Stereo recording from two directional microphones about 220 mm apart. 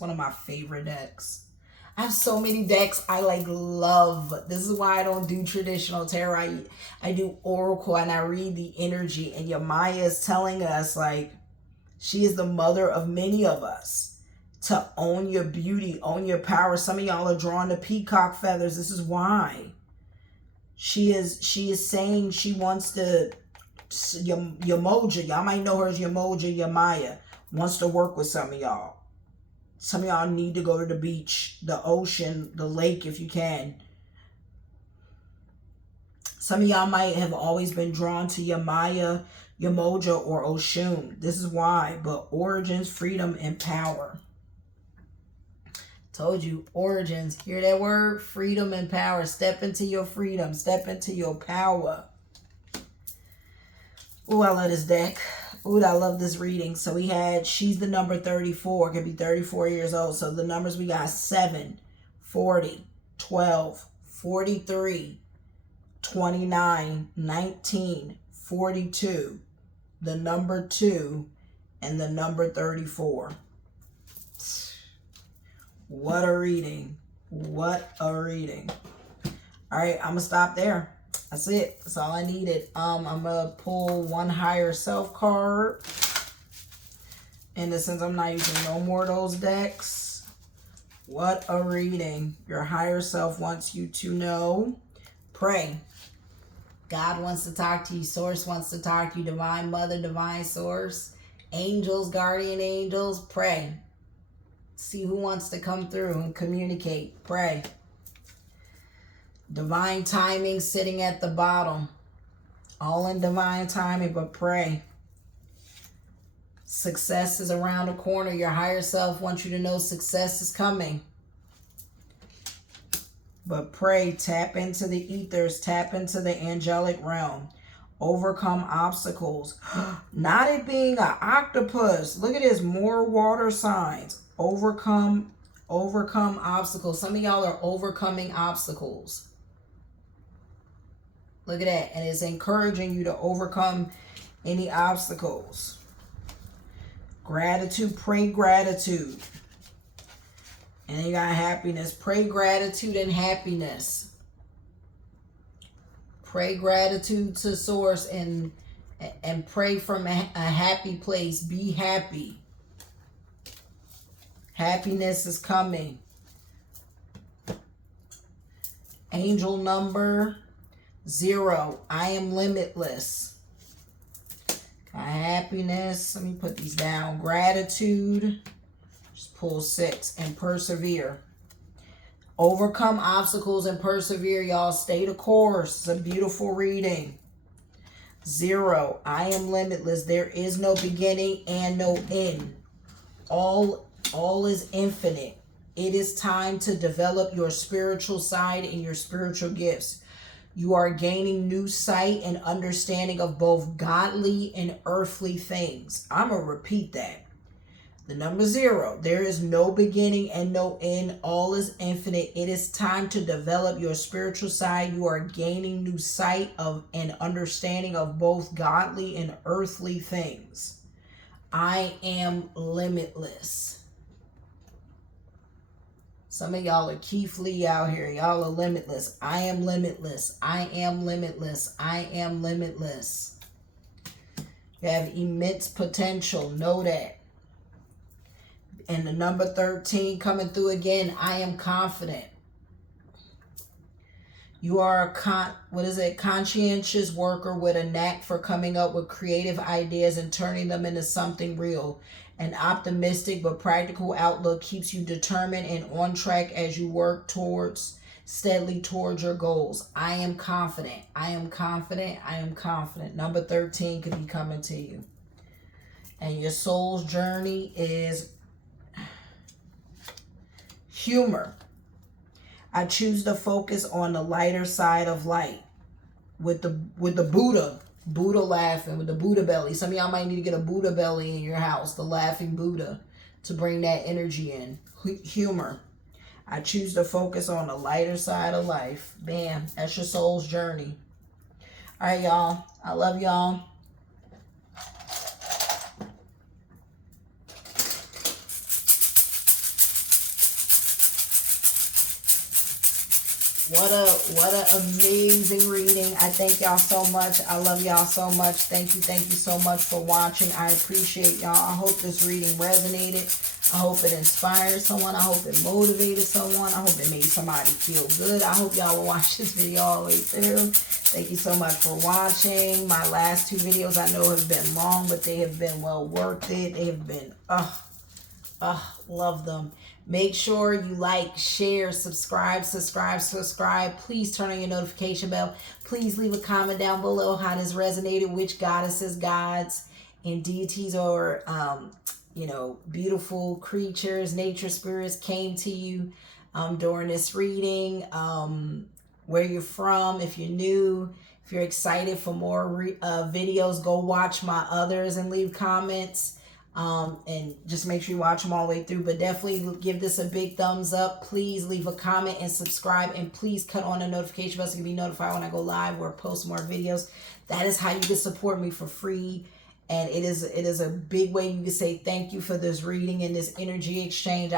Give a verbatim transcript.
one of my favorite decks. I have so many decks I like love. This is why I don't do traditional tarot. I, I do oracle and I read the energy. And Yemaya is telling us, like, she is the mother of many of us. To own your beauty, own your power. Some of y'all are drawn to peacock feathers. This is why. She is, she is saying she wants to, Yemoja, y'all might know her as Yemoja, Yemaya, wants to work with some of y'all. Some of y'all need to go to the beach, the ocean, the lake if you can. Some of y'all might have always been drawn to Yemaya, Yemoja, or Oshun. This is why. But origins, freedom, and power. Told you, origins. Hear that word? Freedom and power. Step into your freedom. Step into your power. Ooh, I love this deck. Ooh, I love this reading. So we had, she's the number thirty-four. Could be thirty-four years old. So the numbers we got, seven, forty, twelve, forty-three, twenty-nine, nineteen, forty-two, the number two, and the number thirty-four. What a reading. What a reading. All right, I'm going to stop there. That's it. That's all I needed. Um, I'm going to pull one higher self card. And since I'm not using no more of those decks, what a reading. Your higher self wants you to know. Pray. God wants to talk to you. Source wants to talk to you. Divine Mother, Divine Source. Angels, guardian angels. Pray. See who wants to come through and communicate. Pray. Divine timing sitting at the bottom. All in divine timing, but pray. Success is around the corner. Your higher self wants you to know success is coming. But pray. Tap into the ethers. Tap into the angelic realm. Overcome obstacles. Not it being an octopus. Look at this. More water signs. Overcome, overcome obstacles. Some of y'all are overcoming obstacles. Look at that. And it's encouraging you to overcome any obstacles. Gratitude. Pray gratitude. And then you got happiness. Pray gratitude and happiness. Pray gratitude to Source and, and pray from a, a happy place. Be happy. Happiness is coming. Angel number zero. I am limitless. Happiness. Let me put these down. Gratitude. Just pull six. And persevere. Overcome obstacles and persevere, y'all. Stay the course. It's a beautiful reading. Zero, I am limitless. There is no beginning and no end. All, all is infinite. It is time to develop your spiritual side and your spiritual gifts. You are gaining new sight and understanding of both godly and earthly things. I'm going to repeat that. The number zero, there is no beginning and no end. All is infinite. It is time to develop your spiritual side. You are gaining new sight of and understanding of both godly and earthly things. I am limitless. Some of y'all are Keith Lee out here. Y'all are limitless. I am limitless. I am limitless. I am limitless. You have immense potential. Know that. And the number thirteen coming through again. I am confident. You are a con what is it? conscientious worker with a knack for coming up with creative ideas and turning them into something real. An optimistic but practical outlook keeps you determined and on track as you work towards steadily towards your goals. I am confident. I am confident. I am confident. Number thirteen could be coming to you. And your soul's journey is humor. I choose to focus on the lighter side of light. With the with the Buddha. Buddha laughing with the Buddha belly. Some of y'all might need to get a Buddha belly in your house. The laughing Buddha. To bring that energy in. H- humor. I choose to focus on the lighter side of life. Bam. That's your soul's journey. Alright, y'all. I love y'all. What a what an amazing reading. I thank y'all so much. I love y'all so much. Thank you. Thank you so much for watching. I appreciate y'all. I hope this reading resonated. I hope it inspired someone. I hope it motivated someone. I hope it made somebody feel good. I hope y'all will watch this video all the way through. Thank you so much for watching. My last two videos I know have been long, but they have been well worth it. They have been, oh, oh, love them. Make sure you like, share, subscribe, subscribe, subscribe. Please turn on your notification bell. Please leave a comment down below how this resonated. Which goddesses, gods, and deities or, um, you know, beautiful creatures, nature spirits came to you um, during this reading. Um, where you're from, if you're new, if you're excited for more re uh, videos, go watch my others and leave comments. Um, and just make sure you watch them all the way through. But definitely give this a big thumbs up. Please leave a comment and subscribe. And please cut on the notification bell so you can be notified when I go live or post more videos. That is how you can support me for free. And it is, it is a big way you can say thank you for this reading and this energy exchange.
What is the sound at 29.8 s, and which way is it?
Speech, 15° left (ahead or behind).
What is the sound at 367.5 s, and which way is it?
Speech, 15° left (ahead or behind).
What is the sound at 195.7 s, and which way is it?
A woman's voice, 15° left (ahead or behind).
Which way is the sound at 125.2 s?
15° left (ahead or behind).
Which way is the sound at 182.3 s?
10° left (ahead or behind).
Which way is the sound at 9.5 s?
15° left (ahead or behind).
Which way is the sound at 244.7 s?
15° left (ahead or behind).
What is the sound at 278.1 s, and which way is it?
Speech, 20° left (ahead or behind).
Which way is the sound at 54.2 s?
15° left (ahead or behind).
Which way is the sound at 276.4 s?
15° left (ahead or behind).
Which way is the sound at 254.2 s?
15° left (ahead or behind).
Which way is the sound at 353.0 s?
20° left (ahead or behind).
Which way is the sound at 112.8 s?
15° left (ahead or behind).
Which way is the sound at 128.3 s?
15° left (ahead or behind).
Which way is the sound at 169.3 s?
15° left (ahead or behind).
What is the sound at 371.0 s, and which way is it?
Speech, 20° left (ahead or behind).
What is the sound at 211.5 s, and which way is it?
Speech, 15° left (ahead or behind).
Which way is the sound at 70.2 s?
10° left (ahead or behind).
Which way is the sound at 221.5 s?
15° left (ahead or behind).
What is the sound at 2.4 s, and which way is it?
Speech, 20° left (ahead or behind).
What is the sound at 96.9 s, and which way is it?
Speech, 15° left (ahead or behind).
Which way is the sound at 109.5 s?
15° left (ahead or behind).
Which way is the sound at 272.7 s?
15° left (ahead or behind).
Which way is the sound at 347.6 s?
20° left (ahead or behind).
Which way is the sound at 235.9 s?
15° left (ahead or behind).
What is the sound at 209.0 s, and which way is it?
A woman's voice, 15° left (ahead or behind).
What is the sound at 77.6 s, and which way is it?
Speech, 10° left (ahead or behind).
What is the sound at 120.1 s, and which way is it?
Speech, 15° left (ahead or behind).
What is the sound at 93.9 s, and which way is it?
Speech, 10° left (ahead or behind).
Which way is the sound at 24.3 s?
10° left (ahead or behind).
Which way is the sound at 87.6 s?
10° left (ahead or behind).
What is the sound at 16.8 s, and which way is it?
Speech, 15° left (ahead or behind).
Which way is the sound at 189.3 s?
15° left (ahead or behind).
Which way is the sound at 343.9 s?
20° left (ahead or behind).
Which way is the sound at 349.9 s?
20° left (ahead or behind).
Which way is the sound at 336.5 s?
20° left (ahead or behind).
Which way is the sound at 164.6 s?
15° left (ahead or behind).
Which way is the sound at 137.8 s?
15° left (ahead or behind).